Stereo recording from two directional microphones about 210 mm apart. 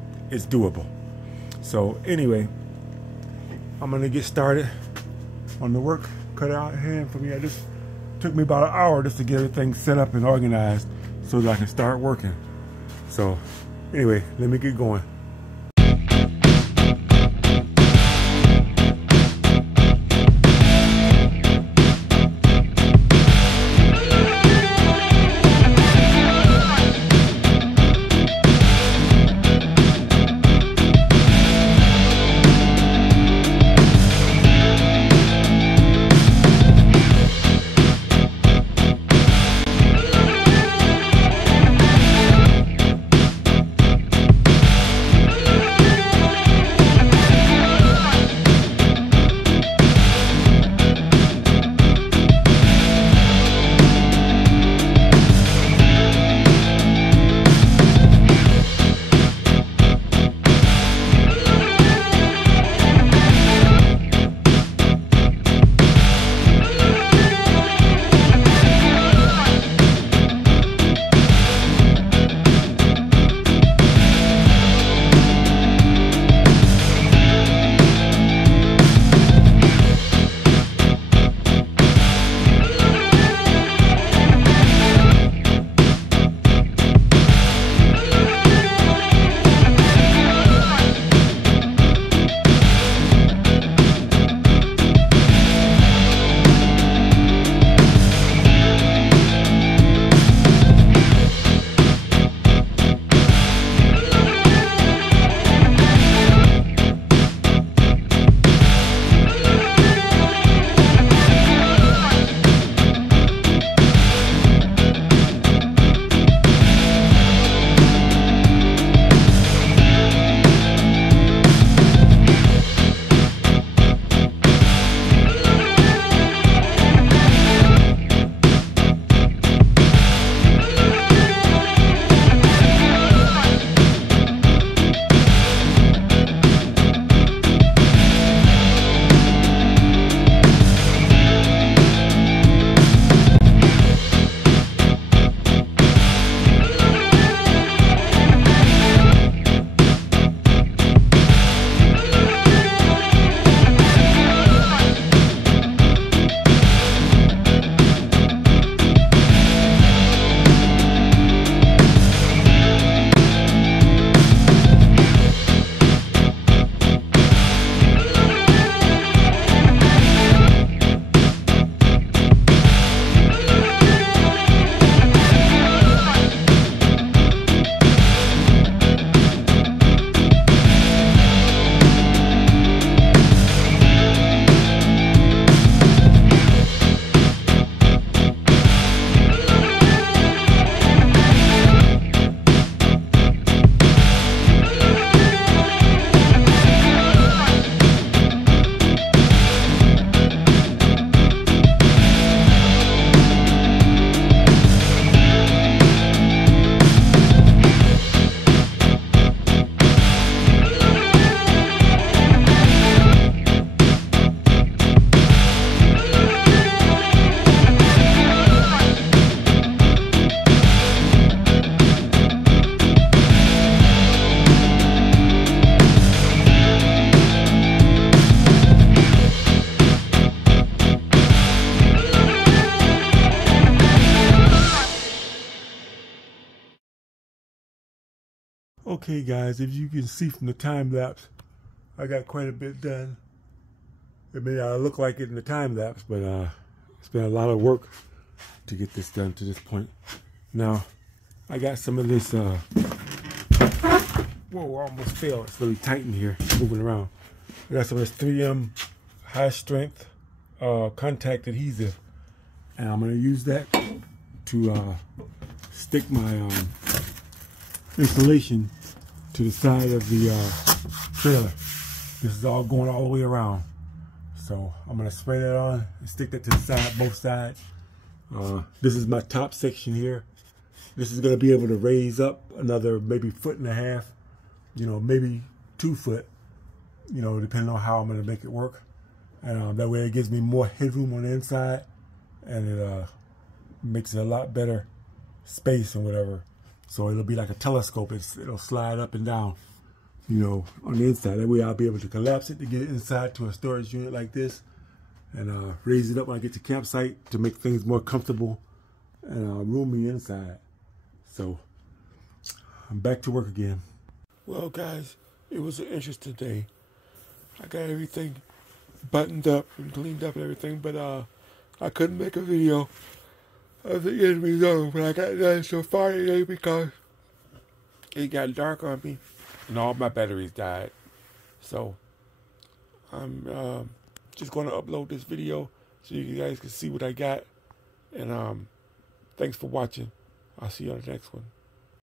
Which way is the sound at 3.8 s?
Centre (ahead or behind).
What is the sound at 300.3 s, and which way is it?
Speech, 5° right (ahead or behind).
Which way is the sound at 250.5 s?
10° left (ahead or behind).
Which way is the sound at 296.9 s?
20° left (ahead or behind).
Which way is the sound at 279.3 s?
5° left (ahead or behind).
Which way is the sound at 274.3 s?
15° left (ahead or behind).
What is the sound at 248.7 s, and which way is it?
A man's voice, 15° left (ahead or behind).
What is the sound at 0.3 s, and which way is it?
Speech, centre (ahead or behind).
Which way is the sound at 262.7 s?
10° left (ahead or behind).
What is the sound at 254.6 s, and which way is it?
Speech, 5° left (ahead or behind).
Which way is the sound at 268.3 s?
5° right (ahead or behind).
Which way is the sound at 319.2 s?
Centre (ahead or behind).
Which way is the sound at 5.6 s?
15° right (ahead or behind).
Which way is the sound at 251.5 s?
Centre (ahead or behind).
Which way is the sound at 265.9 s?
5° left (ahead or behind).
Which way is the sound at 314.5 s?
Centre (ahead or behind).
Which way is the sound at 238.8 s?
Centre (ahead or behind).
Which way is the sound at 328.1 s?
Centre (ahead or behind).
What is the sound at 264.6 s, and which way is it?
Speech, 15° left (ahead or behind).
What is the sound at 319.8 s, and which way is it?
A man's voice, centre (ahead or behind).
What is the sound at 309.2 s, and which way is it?
Speech, 15° right (ahead or behind).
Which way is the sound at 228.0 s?
Centre (ahead or behind).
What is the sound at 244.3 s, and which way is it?
A man's voice, 5° left (ahead or behind).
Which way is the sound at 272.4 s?
10° left (ahead or behind).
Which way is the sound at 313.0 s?
10° left (ahead or behind).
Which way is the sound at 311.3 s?
Centre (ahead or behind).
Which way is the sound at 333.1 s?
5° left (ahead or behind).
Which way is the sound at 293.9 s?
20° left (ahead or behind).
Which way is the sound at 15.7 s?
Centre (ahead or behind).